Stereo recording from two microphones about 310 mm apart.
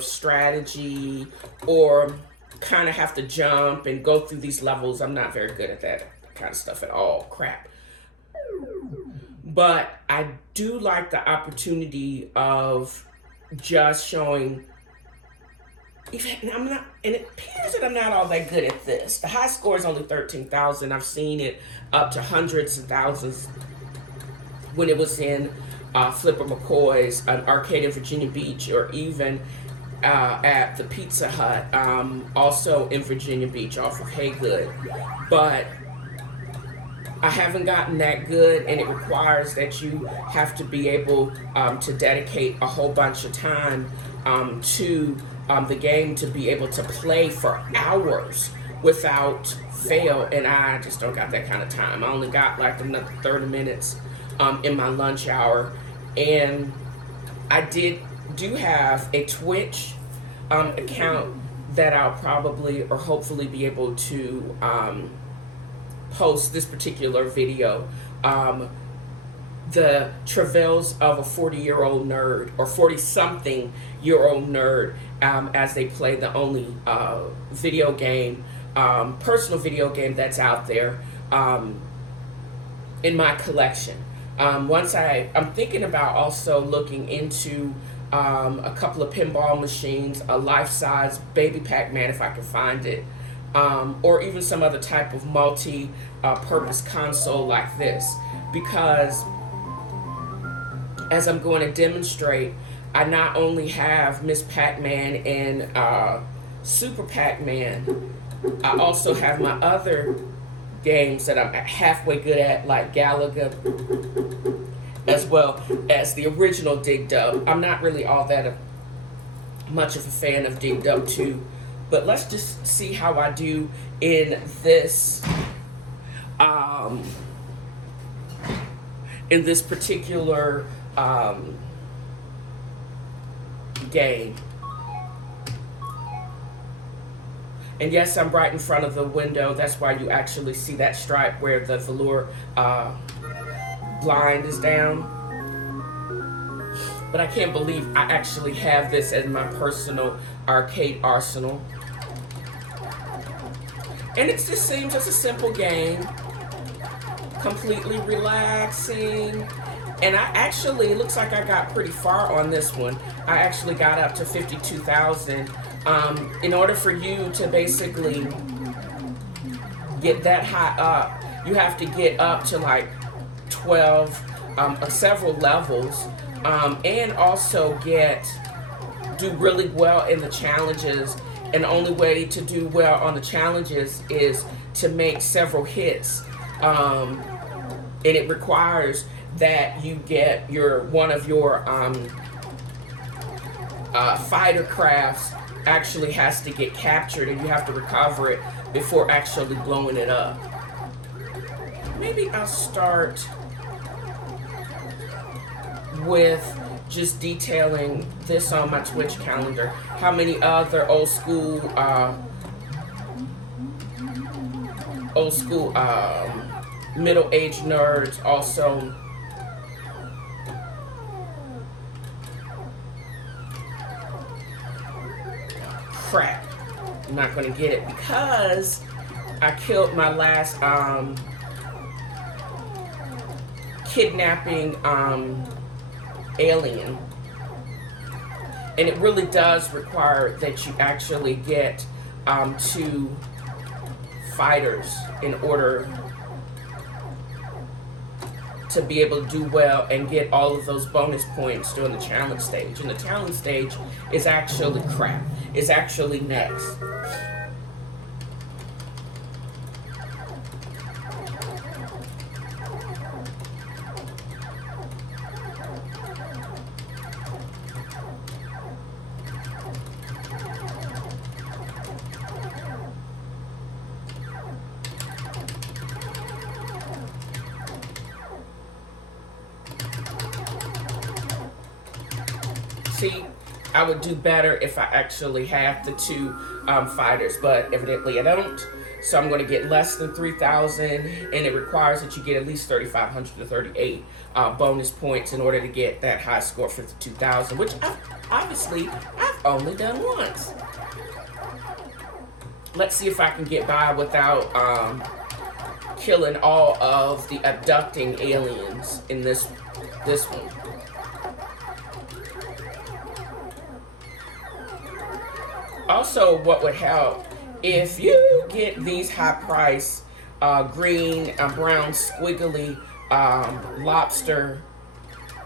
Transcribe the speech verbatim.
strategy or kind of have to jump and go through these levels. I'm not very good at that kind of stuff at all. Crap. But I do like the opportunity of just showing, even I'm not, and it appears that I'm not all that good at this. The high score is only thirteen thousand. I've seen it up to hundreds of thousands when it was in uh, Flipper McCoy's an arcade in Virginia Beach, or even uh, at the Pizza Hut, um, also in Virginia Beach off of Haygood. But I haven't gotten that good, and it requires that you have to be able um, to dedicate a whole bunch of time um, to um, the game to be able to play for hours without fail, and I just don't got that kind of time. I only got like another thirty minutes um, in my lunch hour, and I did do have a Twitch um, account that I'll probably or hopefully be able to um, post this particular video, um, the travails of a forty-year-old nerd or forty-something-year-old nerd um, as they play the only uh, video game, um, personal video game that's out there um, in my collection. Um, once I, I'm thinking about also looking into um, a couple of pinball machines, a life-size Baby Pac-Man if I can find it. Um, or even some other type of multi-purpose uh, console like this, because as I'm going to demonstrate, I not only have Miss Pac-Man and uh, Super Pac-Man, I also have my other games that I'm halfway good at, like Galaga, as well as the original Dig Dug. I'm not really all that a, much of a fan of Dig Dug two. But let's just see how I do in this, um, in this particular um, game. And yes, I'm right in front of the window. That's why you actually see that stripe where the velour uh, blind is down. But I can't believe I actually have this as my personal arcade arsenal. And it just seems as a simple game, completely relaxing. And I actually, it looks like I got pretty far on this one. I actually got up to fifty-two thousand. Um, in order for you to basically get that high up, you have to get up to like twelve, um, several levels, um, and also get do really well in the challenges, and the only way to do well on the challenges is to make several hits, um, and it requires that you get your one of your um, uh, fighter crafts actually has to get captured, and you have to recover it before actually blowing it up. Maybe I'll start with just detailing this on my Twitch calendar. How many other old school, uh, old school um, middle-aged nerds also crap. I'm not gonna get it because I killed my last um, kidnapping um, alien, and it really does require that you actually get um, two fighters in order to be able to do well and get all of those bonus points during the challenge stage. And the challenge stage is actually crap. It's actually next. See, I would do better if I actually have the two um, fighters, but evidently I don't. So I'm going to get less than three thousand, and it requires that you get at least thirty-five hundred to thirty-eight uh, bonus points in order to get that high score, fifty-two thousand, which I've, obviously I've only done once. Let's see if I can get by without um, killing all of the abducting aliens in this this one. Also, what would help if you get these high price uh, green and brown squiggly um, lobster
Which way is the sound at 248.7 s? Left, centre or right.
Centre.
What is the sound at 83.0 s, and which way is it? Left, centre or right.
Speech, centre.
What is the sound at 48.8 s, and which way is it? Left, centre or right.
Speech, centre.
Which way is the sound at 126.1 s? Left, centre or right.
Right.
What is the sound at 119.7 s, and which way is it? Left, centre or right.
Speech, centre.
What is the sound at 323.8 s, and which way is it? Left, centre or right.
Speech, centre.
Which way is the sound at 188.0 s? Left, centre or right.
Centre.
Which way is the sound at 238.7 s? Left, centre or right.
Centre.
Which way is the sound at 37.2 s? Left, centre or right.
Centre.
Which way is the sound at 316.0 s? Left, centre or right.
Centre.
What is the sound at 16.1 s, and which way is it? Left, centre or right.
Speech, centre.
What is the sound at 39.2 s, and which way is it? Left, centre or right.
Speech, centre.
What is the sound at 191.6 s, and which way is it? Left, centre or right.
Speech, centre.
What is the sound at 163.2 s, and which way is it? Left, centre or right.
Speech, centre.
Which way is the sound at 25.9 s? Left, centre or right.
Centre.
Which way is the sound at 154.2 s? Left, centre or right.
Centre.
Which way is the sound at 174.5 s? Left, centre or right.
Centre.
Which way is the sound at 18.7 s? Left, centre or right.
Right.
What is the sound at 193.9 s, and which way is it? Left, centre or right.
Speech, centre.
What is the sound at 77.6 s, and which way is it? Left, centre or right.
Speech, centre.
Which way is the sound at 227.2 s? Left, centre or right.
Centre.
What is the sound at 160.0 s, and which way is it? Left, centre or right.
Speech, centre.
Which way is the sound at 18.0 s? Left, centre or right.
Right.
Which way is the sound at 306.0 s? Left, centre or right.
Centre.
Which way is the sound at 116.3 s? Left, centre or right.
Centre.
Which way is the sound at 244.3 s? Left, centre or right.
Centre.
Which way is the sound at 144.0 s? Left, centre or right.
Centre.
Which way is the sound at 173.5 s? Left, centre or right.
Centre.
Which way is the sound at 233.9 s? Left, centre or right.
Centre.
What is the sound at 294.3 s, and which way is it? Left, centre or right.
Speech, centre.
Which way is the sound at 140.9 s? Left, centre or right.
Centre.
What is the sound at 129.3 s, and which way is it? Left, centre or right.
Speech, centre.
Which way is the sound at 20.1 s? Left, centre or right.
Centre.